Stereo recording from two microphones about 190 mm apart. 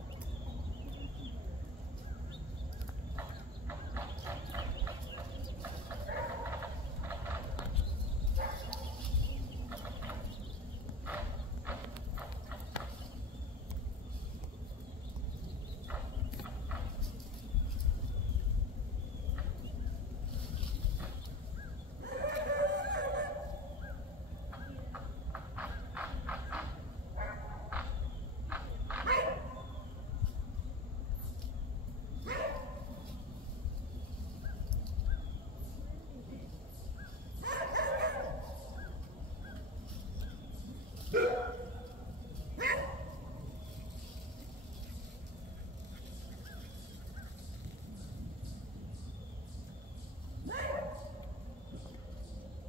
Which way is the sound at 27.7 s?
10° right (ahead or behind).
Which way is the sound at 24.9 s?
10° right (ahead or behind).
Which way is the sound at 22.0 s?
70° right (ahead or behind).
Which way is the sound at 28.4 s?
10° right (ahead or behind).